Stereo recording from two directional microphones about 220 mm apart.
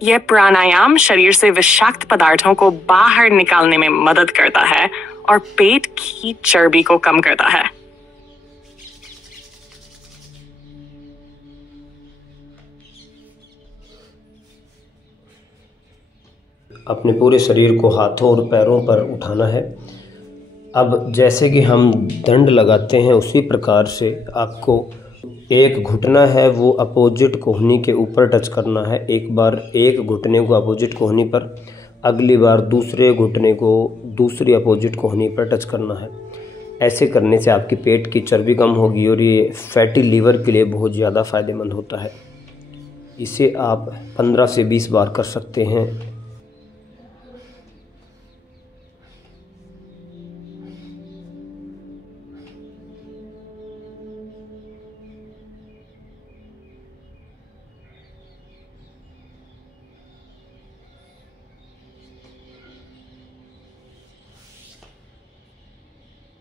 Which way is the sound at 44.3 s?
15° left (ahead or behind).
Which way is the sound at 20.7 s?
10° left (ahead or behind).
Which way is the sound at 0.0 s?
Centre (ahead or behind).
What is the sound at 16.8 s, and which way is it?
Speech, 20° left (ahead or behind).